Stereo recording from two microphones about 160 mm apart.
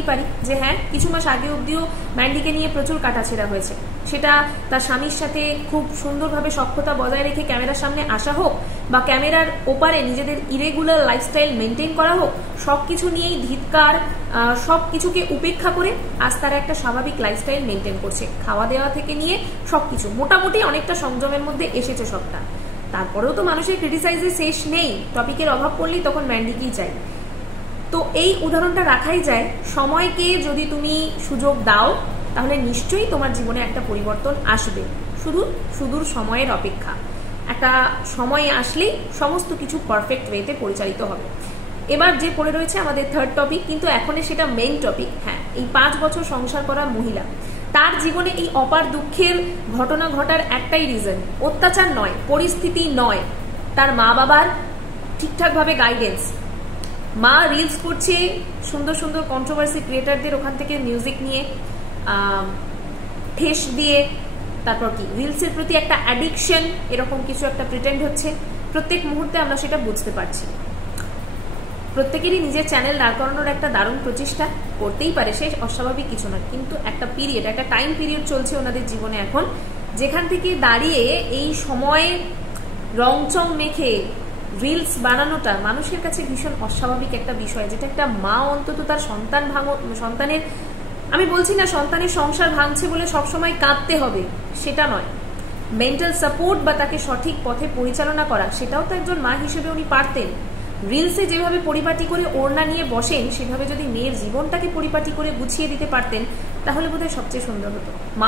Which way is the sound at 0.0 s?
15° right (ahead or behind).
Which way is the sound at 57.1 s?
15° right (ahead or behind).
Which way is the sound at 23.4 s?
15° right (ahead or behind).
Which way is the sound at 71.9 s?
15° right (ahead or behind).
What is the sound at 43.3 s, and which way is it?
A woman's voice, 15° right (ahead or behind).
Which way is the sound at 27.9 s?
15° right (ahead or behind).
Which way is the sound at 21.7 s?
20° right (ahead or behind).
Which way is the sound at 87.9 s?
15° right (ahead or behind).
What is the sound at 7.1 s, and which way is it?
A woman's voice, 15° right (ahead or behind).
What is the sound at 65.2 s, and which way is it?
A woman's voice, 15° right (ahead or behind).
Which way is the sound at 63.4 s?
15° right (ahead or behind).